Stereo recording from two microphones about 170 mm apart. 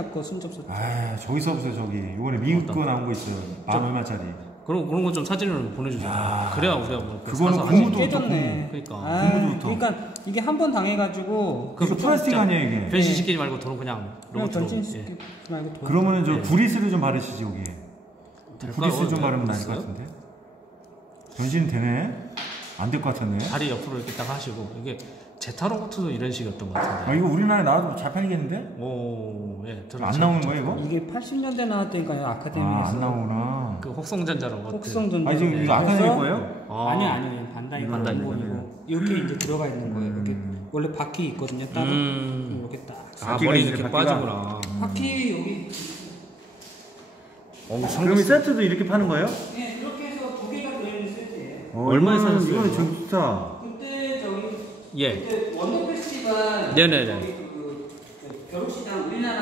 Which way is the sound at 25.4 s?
Centre (ahead or behind).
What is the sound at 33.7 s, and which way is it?
A man's voice, centre (ahead or behind).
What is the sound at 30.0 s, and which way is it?
A man's voice, 55° right (ahead or behind).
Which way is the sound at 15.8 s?
45° right (ahead or behind).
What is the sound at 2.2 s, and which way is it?
A man's voice, 55° right (ahead or behind).